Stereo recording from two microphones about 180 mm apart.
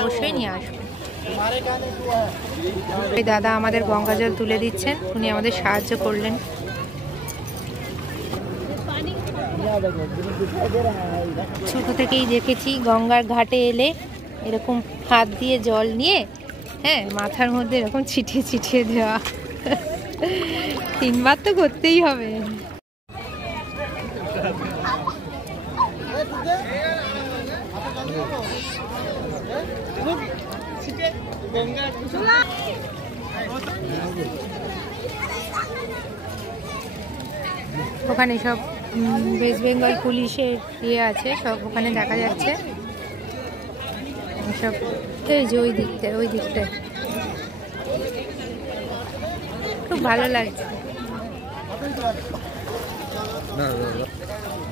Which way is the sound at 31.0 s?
70° right (ahead or behind).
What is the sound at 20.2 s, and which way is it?
Speech, 5° right (ahead or behind).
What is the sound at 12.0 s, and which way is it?
Speech, centre (ahead or behind).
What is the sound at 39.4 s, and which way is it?
A woman's voice, 45° right (ahead or behind).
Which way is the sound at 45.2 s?
25° right (ahead or behind).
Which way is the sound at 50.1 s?
5° right (ahead or behind).